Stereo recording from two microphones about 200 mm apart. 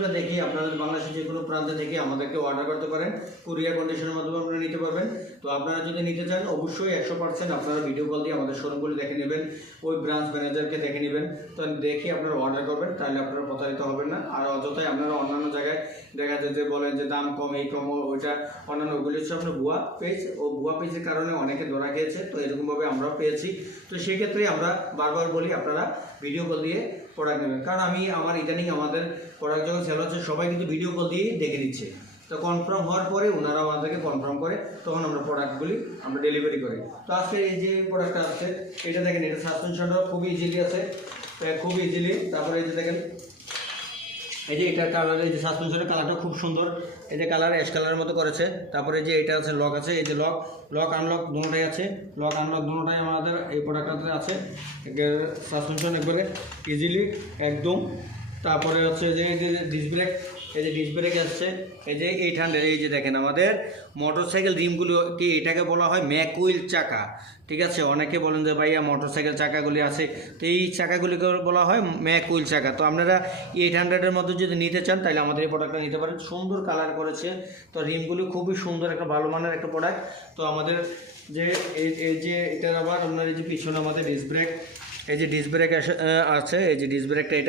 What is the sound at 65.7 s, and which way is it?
A man's voice, 60° right (ahead or behind).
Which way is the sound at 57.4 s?
35° right (ahead or behind).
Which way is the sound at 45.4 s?
35° right (ahead or behind).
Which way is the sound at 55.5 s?
40° right (ahead or behind).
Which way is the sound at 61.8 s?
50° right (ahead or behind).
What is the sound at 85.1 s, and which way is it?
A man's voice, 60° right (ahead or behind).